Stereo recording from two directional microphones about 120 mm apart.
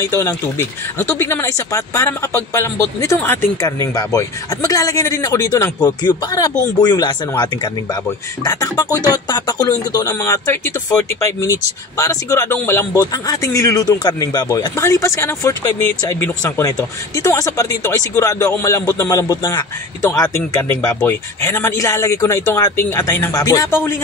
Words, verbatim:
ito ng tubig. Ang tubig naman ay sapat para makapagpalambot nitong ating karning baboy. At maglalagay na din ako dito ng pork cube para buong buo yung lasa ng ating karning baboy. Tatakpan ko ito at papakuluin ko ito ng mga thirty to forty-five minutes para siguradong malambot ang ating nilulutong karning baboy. At makalipas ka ng forty-five minutes ay binuksan ko na ito. Dito nga sa parte ito ay sigurado ako malambot na malambot na nga itong ating karning baboy. Kaya naman ilalagay ko na itong ating atay ng baboy. Pinapahuli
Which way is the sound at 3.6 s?
30° left (ahead or behind).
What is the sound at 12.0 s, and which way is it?
Speech, 25° left (ahead or behind).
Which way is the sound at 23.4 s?
30° left (ahead or behind).